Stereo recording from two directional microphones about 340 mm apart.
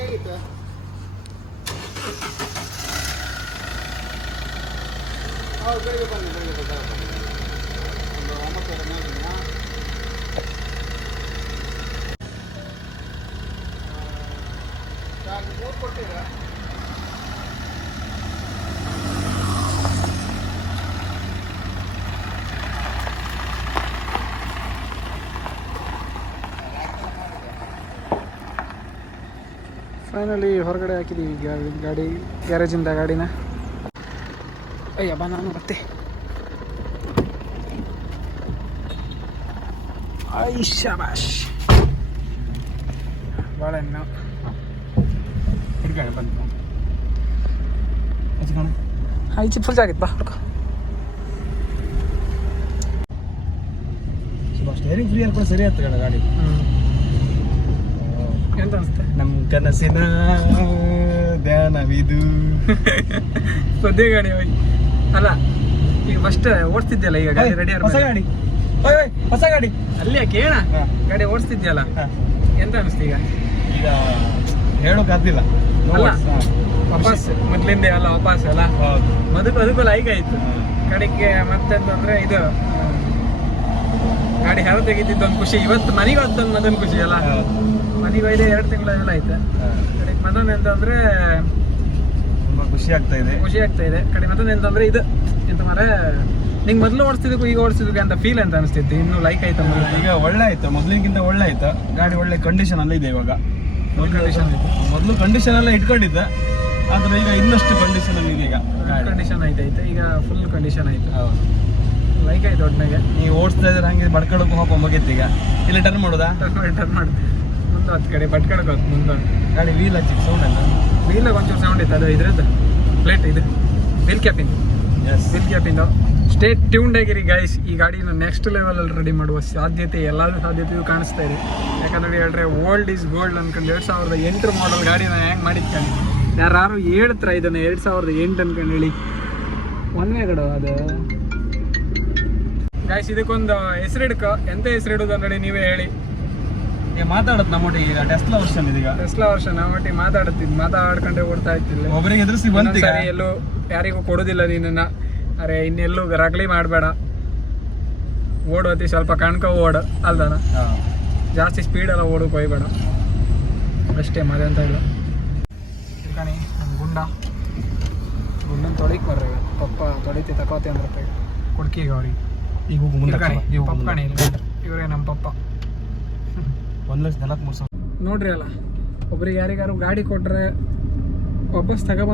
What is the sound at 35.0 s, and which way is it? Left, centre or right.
Speech, centre.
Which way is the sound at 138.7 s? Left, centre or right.
Centre.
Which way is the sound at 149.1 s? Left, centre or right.
Centre.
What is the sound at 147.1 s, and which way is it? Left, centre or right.
Speech, centre.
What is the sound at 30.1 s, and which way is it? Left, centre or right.
Speech, centre.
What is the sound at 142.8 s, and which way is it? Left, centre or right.
Speech, centre.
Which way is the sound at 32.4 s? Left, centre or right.
Centre.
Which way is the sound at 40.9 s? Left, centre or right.
Centre.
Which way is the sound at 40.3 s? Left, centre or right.
Centre.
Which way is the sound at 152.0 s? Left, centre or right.
Centre.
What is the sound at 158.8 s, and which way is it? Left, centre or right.
Speech, centre.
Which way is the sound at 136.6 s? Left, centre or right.
Centre.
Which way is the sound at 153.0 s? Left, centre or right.
Centre.